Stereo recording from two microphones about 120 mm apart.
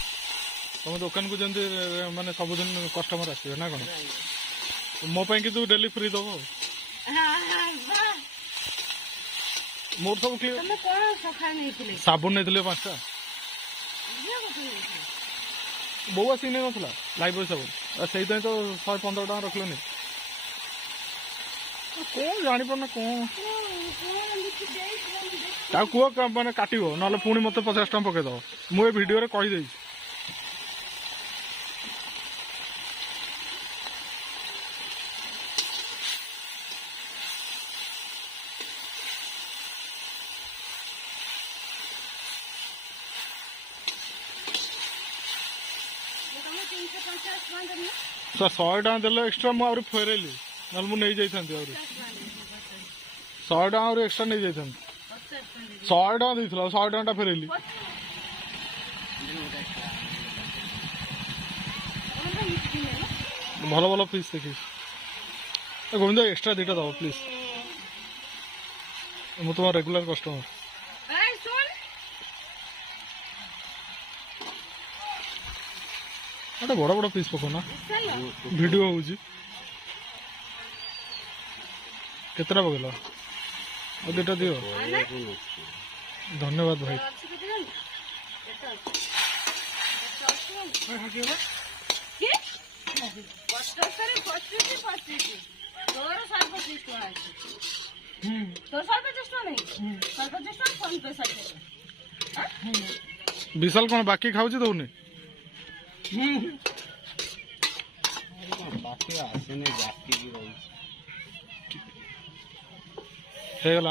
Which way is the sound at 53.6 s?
30° left (ahead or behind).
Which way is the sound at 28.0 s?
Centre (ahead or behind).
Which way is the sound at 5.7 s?
5° left (ahead or behind).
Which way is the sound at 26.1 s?
10° left (ahead or behind).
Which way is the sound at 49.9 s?
15° left (ahead or behind).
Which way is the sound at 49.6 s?
Centre (ahead or behind).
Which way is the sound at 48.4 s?
15° left (ahead or behind).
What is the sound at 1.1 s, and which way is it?
Speech, 15° left (ahead or behind).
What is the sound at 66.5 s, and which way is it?
Speech, 25° left (ahead or behind).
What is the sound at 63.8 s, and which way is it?
Speech, 10° left (ahead or behind).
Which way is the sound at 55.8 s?
35° left (ahead or behind).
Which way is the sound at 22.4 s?
5° left (ahead or behind).